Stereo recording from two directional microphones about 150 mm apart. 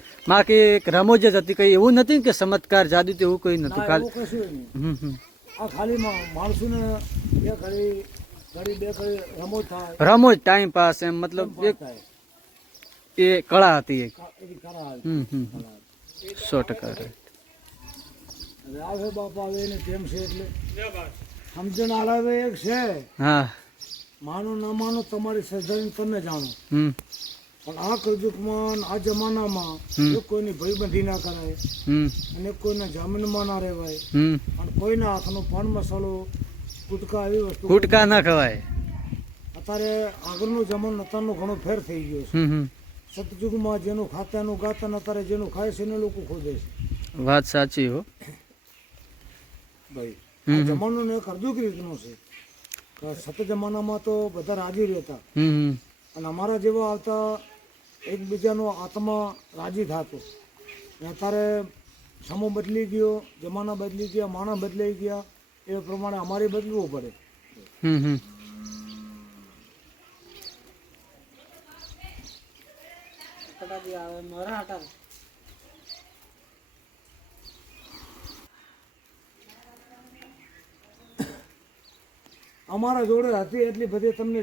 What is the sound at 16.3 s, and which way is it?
Speech, 10° left (ahead or behind).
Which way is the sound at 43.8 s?
45° left (ahead or behind).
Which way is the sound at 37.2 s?
20° left (ahead or behind).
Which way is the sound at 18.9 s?
30° left (ahead or behind).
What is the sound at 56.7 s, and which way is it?
Speech, 20° left (ahead or behind).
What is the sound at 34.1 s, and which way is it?
Speech, 20° left (ahead or behind).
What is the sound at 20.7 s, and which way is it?
Speech, 60° left (ahead or behind).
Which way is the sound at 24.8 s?
20° left (ahead or behind).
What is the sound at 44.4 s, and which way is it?
Speech, 25° left (ahead or behind).